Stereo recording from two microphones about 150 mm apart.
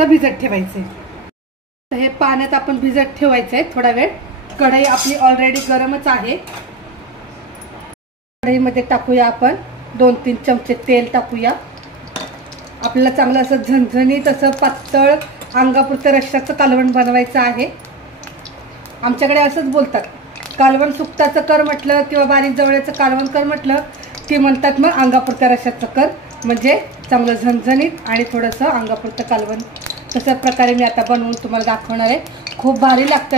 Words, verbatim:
भिजत ठेवायचे. तर हे पाण्यात आपण भिजत ठेवायचे आहे थोडा वेळ. कढई आपली ऑलरेडी गरमच आहे. कढईमध्ये टाकूया आपण दोन तीन चमचे तेल टाकूया. आपल्याला चांगलं असं झणझणीत असं पातळ अंगापुरतं रश्श्याचं कालवण बनवायचं आहे. आमच्याकडे असंच बोलतात, कालवण सुकटाचं कर म्हटलं किंवा बारीक जवळ्याचं कालवण कर म्हटलं की म्हणतात मग अंगापुरत्या रश्श्याचं कर, म्हणजे चांगलं झणझणीत आणि थोडंसं अंगापुरतं कालवण. तशा प्रकारे मी आता बनवून तुम्हाला दाखवणार आहे. खूप भारी लागतं.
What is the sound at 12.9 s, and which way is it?
Speech, 90° right.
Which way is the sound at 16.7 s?
90° right.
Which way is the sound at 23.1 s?
50° right (ahead or behind).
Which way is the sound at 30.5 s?
55° right (ahead or behind).